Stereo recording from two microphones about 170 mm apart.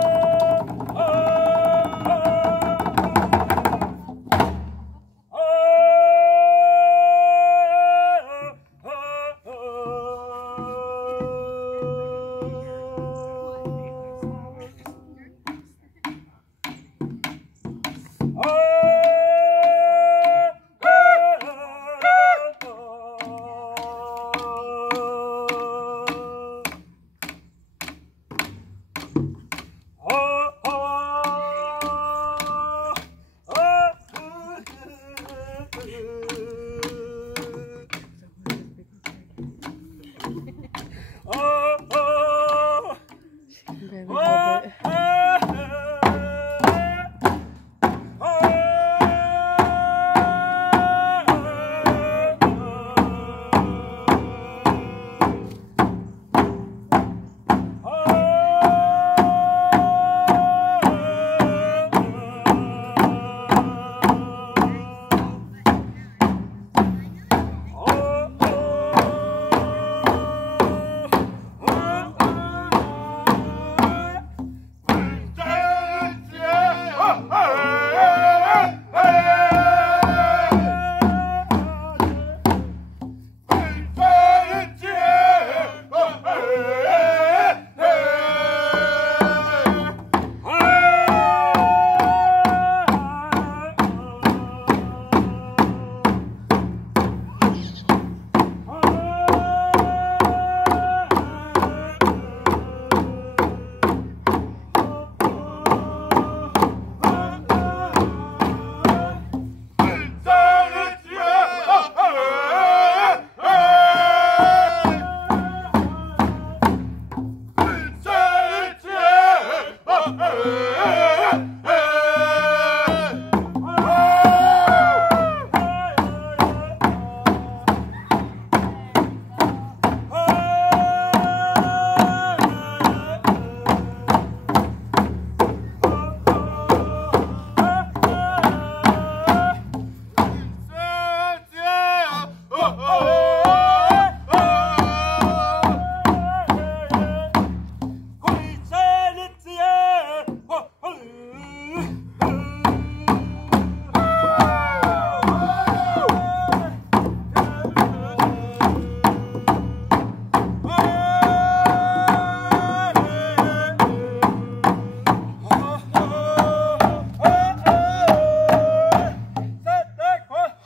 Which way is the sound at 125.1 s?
5° left (ahead or behind).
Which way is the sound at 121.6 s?
Centre (ahead or behind).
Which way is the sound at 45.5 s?
10° left (ahead or behind).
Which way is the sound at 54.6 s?
Centre (ahead or behind).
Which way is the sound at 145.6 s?
5° right (ahead or behind).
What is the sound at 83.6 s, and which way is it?
Crowd, centre (ahead or behind).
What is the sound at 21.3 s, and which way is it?
Music, 15° left (ahead or behind).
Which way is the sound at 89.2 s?
5° left (ahead or behind).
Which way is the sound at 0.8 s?
10° left (ahead or behind).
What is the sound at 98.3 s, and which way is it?
Thunk, 10° left (ahead or behind).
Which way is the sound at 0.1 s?
10° left (ahead or behind).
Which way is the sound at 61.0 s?
Centre (ahead or behind).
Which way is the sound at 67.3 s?
10° left (ahead or behind).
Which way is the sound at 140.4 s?
10° left (ahead or behind).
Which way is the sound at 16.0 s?
15° left (ahead or behind).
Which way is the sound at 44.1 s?
10° left (ahead or behind).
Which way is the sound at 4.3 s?
10° left (ahead or behind).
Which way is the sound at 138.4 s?
5° right (ahead or behind).